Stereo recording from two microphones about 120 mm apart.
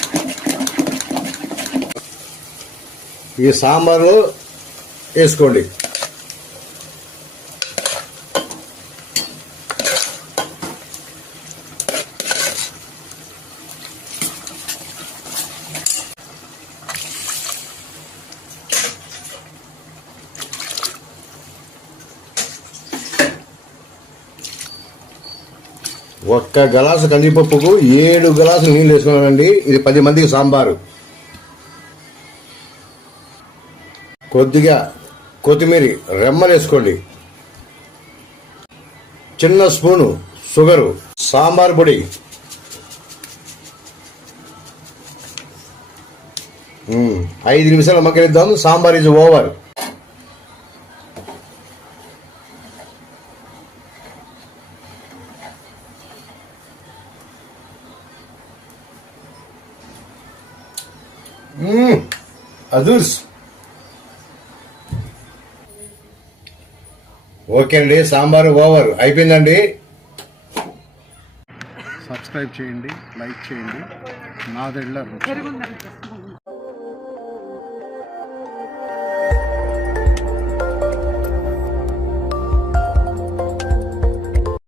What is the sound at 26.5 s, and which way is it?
Speech, 50° left (ahead or behind).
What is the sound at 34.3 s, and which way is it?
Speech, 50° left (ahead or behind).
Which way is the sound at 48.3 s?
25° left (ahead or behind).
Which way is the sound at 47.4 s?
85° left.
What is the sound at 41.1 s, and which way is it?
A man's voice, 65° left (ahead or behind).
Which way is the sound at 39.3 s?
40° left (ahead or behind).